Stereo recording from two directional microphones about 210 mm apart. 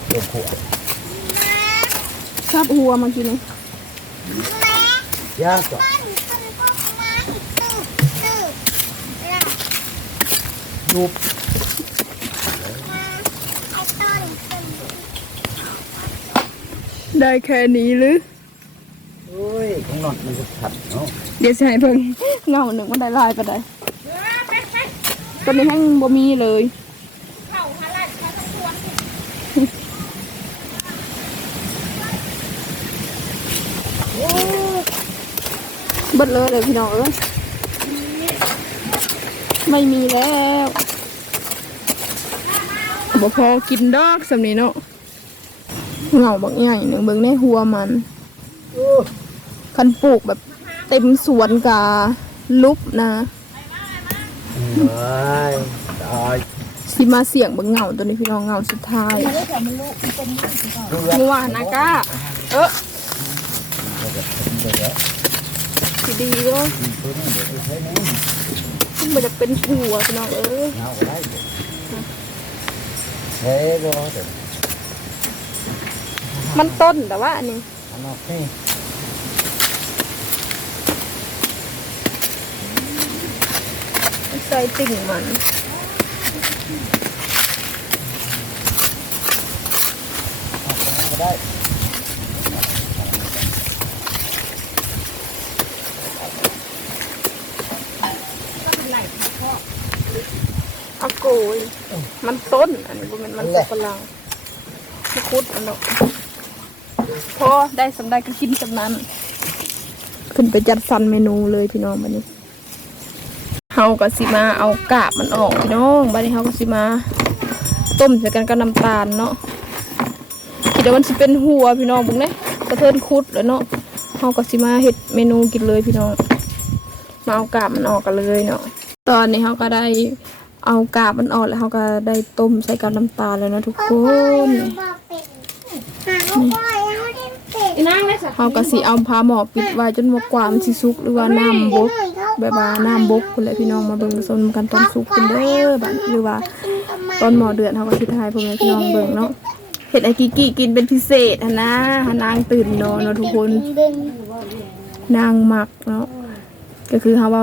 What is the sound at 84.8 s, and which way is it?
Speech, 5° left (ahead or behind).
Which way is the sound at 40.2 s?
20° left (ahead or behind).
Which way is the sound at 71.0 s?
55° right (ahead or behind).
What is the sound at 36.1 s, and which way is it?
Speech, 15° left (ahead or behind).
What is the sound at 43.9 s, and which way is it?
Speech, 60° left (ahead or behind).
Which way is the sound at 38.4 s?
5° left (ahead or behind).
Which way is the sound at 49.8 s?
15° left (ahead or behind).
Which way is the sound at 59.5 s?
35° left (ahead or behind).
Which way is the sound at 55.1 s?
Centre (ahead or behind).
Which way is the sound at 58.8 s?
20° left (ahead or behind).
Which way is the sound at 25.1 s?
10° left (ahead or behind).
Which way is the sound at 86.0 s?
Centre (ahead or behind).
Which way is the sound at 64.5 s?
35° right (ahead or behind).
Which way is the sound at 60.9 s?
10° left (ahead or behind).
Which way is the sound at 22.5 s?
20° left (ahead or behind).